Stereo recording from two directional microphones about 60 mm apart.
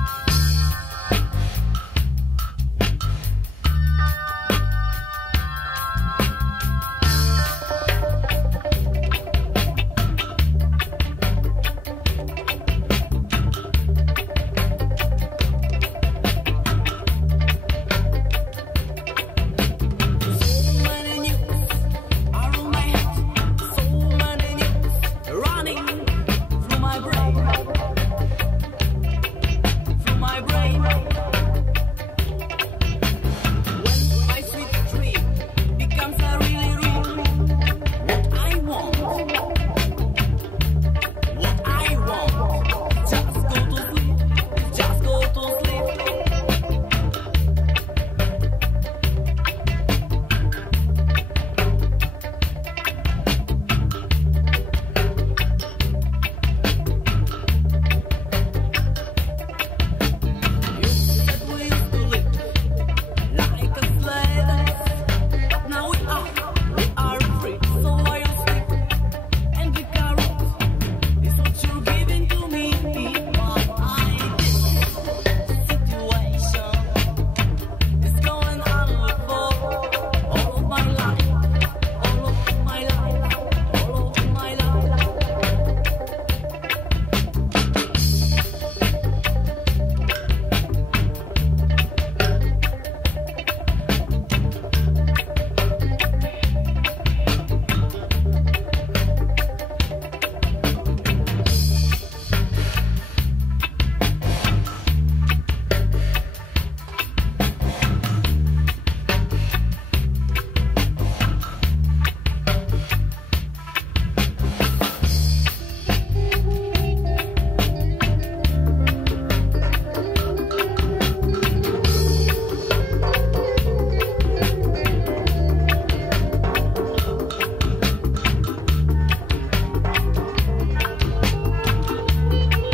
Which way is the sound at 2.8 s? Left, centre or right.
Centre.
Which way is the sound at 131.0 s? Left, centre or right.
Centre.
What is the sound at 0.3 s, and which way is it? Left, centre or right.
Music, centre.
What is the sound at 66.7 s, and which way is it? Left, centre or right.
Music, left.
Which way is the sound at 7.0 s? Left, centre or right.
Left.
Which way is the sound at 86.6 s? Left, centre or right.
Left.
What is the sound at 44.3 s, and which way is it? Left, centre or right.
Music, left.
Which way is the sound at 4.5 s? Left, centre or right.
Left.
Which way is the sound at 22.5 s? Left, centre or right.
Left.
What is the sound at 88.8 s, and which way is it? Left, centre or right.
Music, left.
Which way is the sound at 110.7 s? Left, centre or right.
Left.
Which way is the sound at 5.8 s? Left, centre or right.
Right.